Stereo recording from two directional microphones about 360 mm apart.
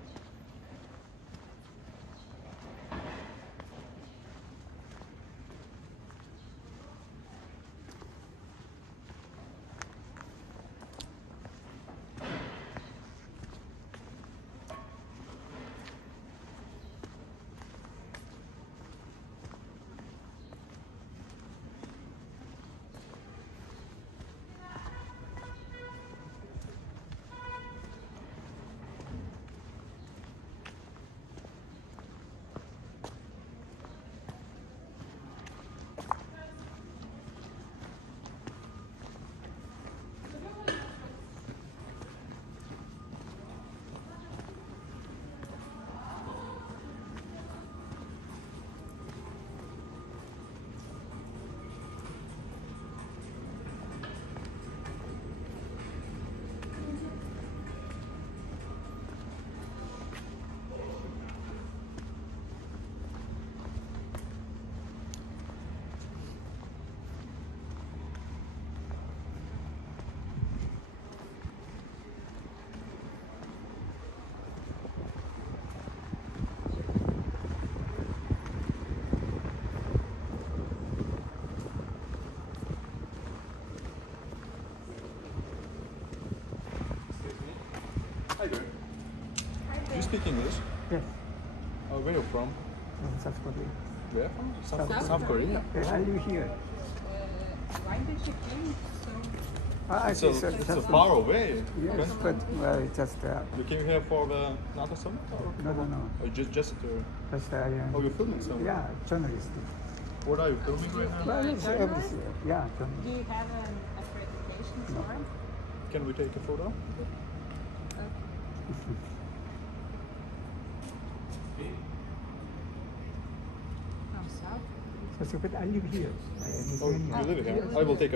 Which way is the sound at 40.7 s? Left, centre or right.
Right.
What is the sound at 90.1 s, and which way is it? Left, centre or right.
Speech, centre.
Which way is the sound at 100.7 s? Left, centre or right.
Centre.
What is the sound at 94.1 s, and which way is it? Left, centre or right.
Speech, centre.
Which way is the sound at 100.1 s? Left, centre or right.
Centre.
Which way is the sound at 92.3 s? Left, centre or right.
Centre.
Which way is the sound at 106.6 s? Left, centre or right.
Centre.